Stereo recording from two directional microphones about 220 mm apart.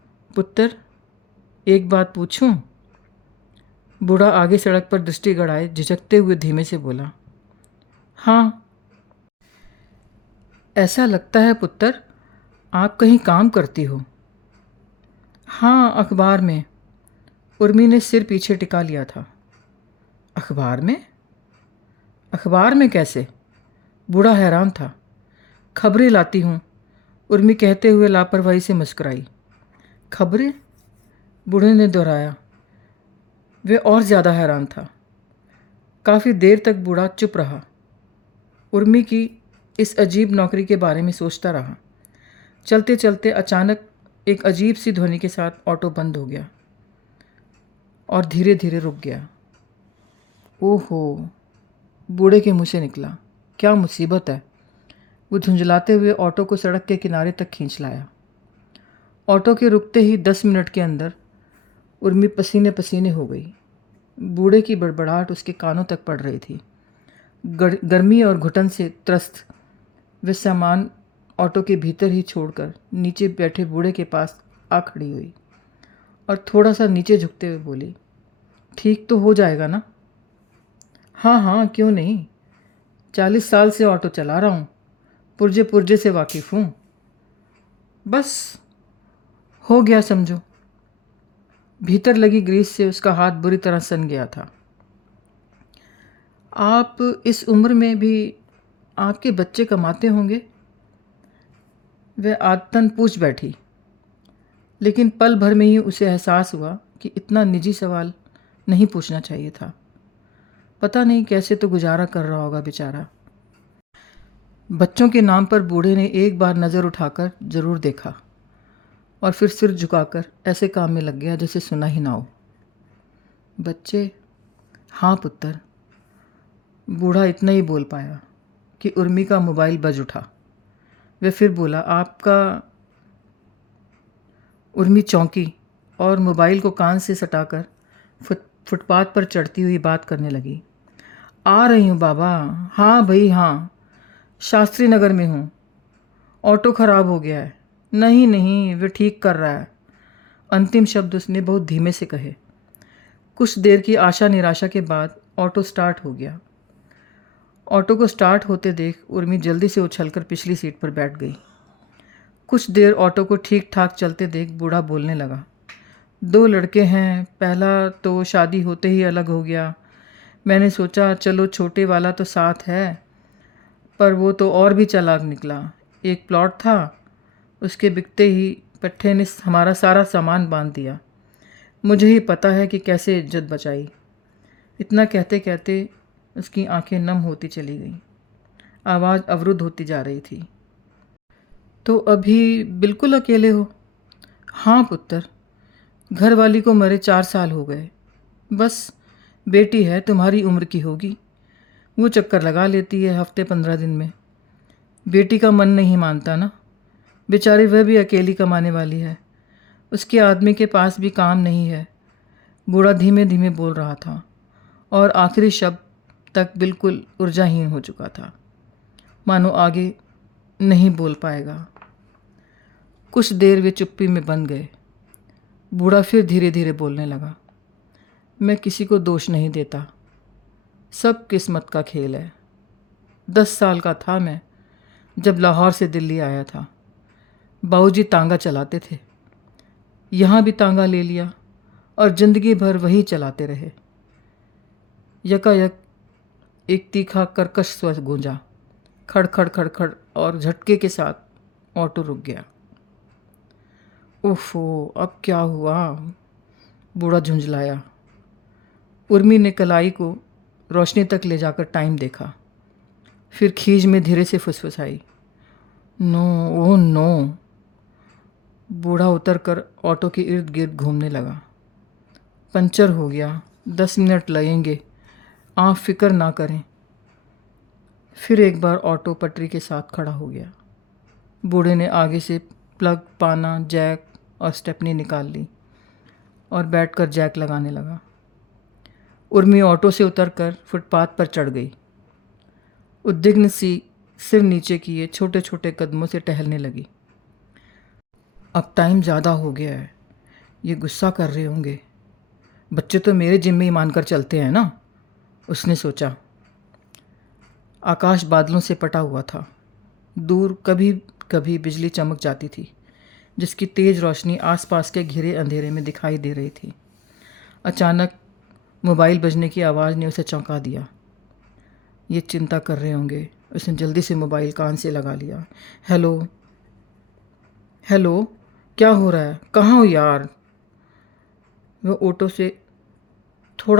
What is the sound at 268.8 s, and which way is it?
Speech, 50° left (ahead or behind).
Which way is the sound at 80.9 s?
40° left (ahead or behind).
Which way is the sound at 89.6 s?
45° left (ahead or behind).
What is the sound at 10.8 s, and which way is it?
Speech, 45° left (ahead or behind).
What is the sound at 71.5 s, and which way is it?
Speech, 40° left (ahead or behind).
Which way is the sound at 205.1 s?
45° left (ahead or behind).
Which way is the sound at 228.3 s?
45° left (ahead or behind).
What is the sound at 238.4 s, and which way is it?
Speech, 45° left (ahead or behind).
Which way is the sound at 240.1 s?
45° left (ahead or behind).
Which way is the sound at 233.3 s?
45° left (ahead or behind).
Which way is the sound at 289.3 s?
45° left (ahead or behind).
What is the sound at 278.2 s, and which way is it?
Speech, 50° left (ahead or behind).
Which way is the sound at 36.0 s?
50° left (ahead or behind).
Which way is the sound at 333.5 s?
50° left (ahead or behind).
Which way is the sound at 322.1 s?
50° left (ahead or behind).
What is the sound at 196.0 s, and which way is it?
A woman's voice, 45° left (ahead or behind).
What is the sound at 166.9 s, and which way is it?
Speech, 45° left (ahead or behind).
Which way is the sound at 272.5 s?
50° left (ahead or behind).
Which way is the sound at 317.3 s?
50° left (ahead or behind).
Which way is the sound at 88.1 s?
50° left (ahead or behind).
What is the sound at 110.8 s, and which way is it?
Speech, 45° left (ahead or behind).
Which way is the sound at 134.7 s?
45° left (ahead or behind).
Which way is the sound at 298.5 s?
45° left (ahead or behind).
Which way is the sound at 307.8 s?
45° left (ahead or behind).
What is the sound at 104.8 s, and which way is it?
Speech, 45° left (ahead or behind).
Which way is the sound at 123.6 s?
45° left (ahead or behind).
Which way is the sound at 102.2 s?
45° left (ahead or behind).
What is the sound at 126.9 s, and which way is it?
Speech, 45° left (ahead or behind).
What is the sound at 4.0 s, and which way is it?
Speech, 55° left (ahead or behind).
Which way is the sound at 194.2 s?
45° left (ahead or behind).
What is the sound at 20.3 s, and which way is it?
Speech, 45° left (ahead or behind).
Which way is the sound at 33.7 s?
50° left (ahead or behind).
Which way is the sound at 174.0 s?
45° left (ahead or behind).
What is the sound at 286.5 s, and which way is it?
A woman's voice, 50° left (ahead or behind).